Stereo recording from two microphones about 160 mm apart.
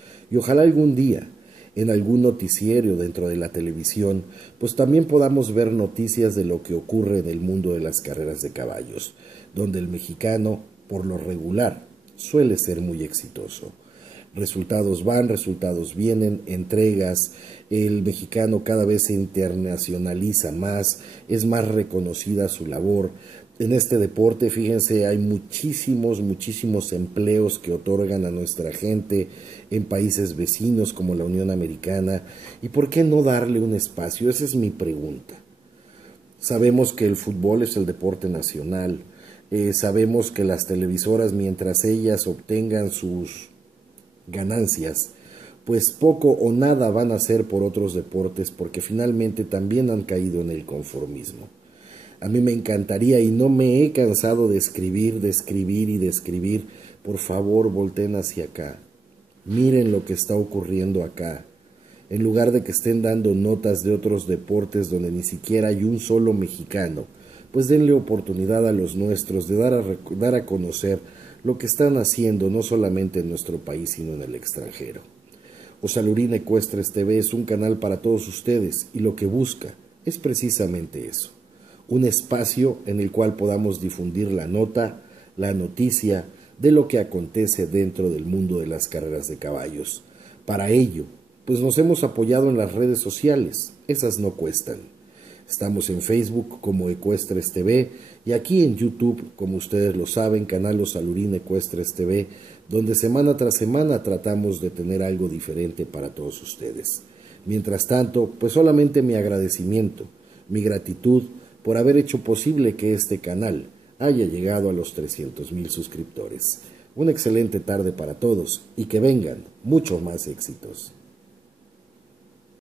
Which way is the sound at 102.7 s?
40° right (ahead or behind).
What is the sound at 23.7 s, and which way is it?
Speech, 35° right (ahead or behind).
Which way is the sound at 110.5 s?
40° right (ahead or behind).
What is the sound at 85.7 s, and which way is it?
Speech, 15° left (ahead or behind).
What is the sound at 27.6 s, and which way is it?
Speech, 40° right (ahead or behind).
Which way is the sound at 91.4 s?
45° right (ahead or behind).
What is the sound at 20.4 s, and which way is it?
Speech, 35° right (ahead or behind).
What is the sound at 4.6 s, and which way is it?
Speech, 45° right (ahead or behind).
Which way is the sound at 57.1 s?
40° right (ahead or behind).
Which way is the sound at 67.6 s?
45° right (ahead or behind).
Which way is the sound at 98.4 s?
10° left (ahead or behind).